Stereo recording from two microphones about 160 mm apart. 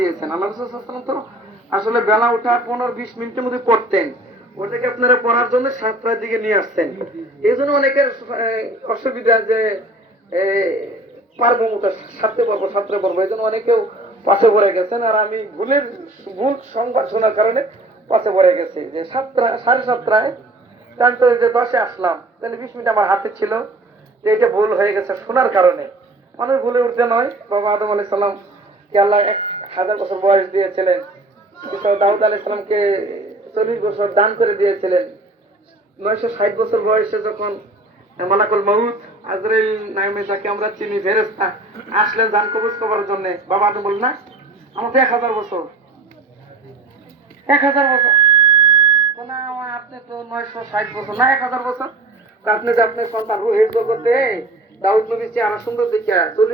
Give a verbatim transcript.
দিয়েছেন আল্লাহ রাসূল সাল্লাল্লাহু আলাইহি ওয়াসাল্লাম তো আসলে বেলা ওঠা পনেরো বিশ মিনিটের মধ্যে পড়তেন, ওটাকে আপনারা পড়ার জন্য সাতটার দিকে নিয়ে আসছেন। এই জন্য অনেকের অসুবিধা যে পারবো মোটা সাতটা পড়বো সাতটা পড়বো, এই জন্য অনেকেও পাশে পড়ে গেছেন। আর আমি ভুলের ভুল সংবাদ শোনার কারণে পাশে পড়ে গেছে যে সাতটা সাড়ে সাতটায় জানতে যে দশে আসলাম, তাহলে বিশ মিনিট আমার হাতে ছিল, যে এটা ভুল হয়ে গেছে শোনার কারণে। মানুষ ভুলে উঠতে নয়। বাবা আদম আলাইহিস সালাম কে আল্লাহ এক হাজার বছর বয়স দিয়েছিলেন, দাউদ আলাইহিস সালামকে চল্লিশ বছর দান করে দিয়েছিলেন। নয়শো ষাট বছর বয়সে যখন মালাকুল মউত আজরাইল নামে যাকে আমরা চিনি ফেরেশতা আসলেন জান কবজ করার জন্য, বাবা আদম বল না আমাকে এক হাজার বছর এক হাজার বছর না, আপনি তো নয়শো ষাট বছর না এক হাজার বছর, আপনি যে আপনার সন্তান রুহের জগতে দাউদ নবী চেয়ে আরো সুন্দর দেখে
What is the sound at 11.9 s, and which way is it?
A man's voice, 35° right (ahead or behind).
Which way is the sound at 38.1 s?
55° right (ahead or behind).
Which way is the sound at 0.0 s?
25° right (ahead or behind).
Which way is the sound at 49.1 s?
25° right (ahead or behind).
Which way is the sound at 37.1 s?
50° right (ahead or behind).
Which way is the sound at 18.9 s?
35° right (ahead or behind).